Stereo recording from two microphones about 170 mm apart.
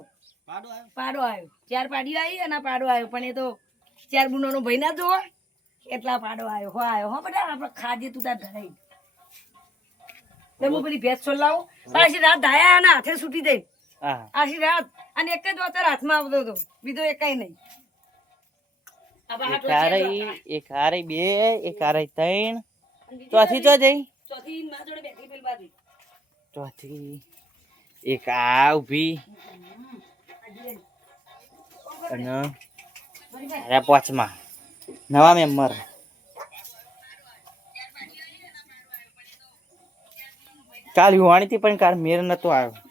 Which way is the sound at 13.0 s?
15° right (ahead or behind).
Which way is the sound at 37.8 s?
75° left (ahead or behind).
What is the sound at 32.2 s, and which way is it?
Speech, 5° right (ahead or behind).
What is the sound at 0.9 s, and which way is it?
Speech, 10° left (ahead or behind).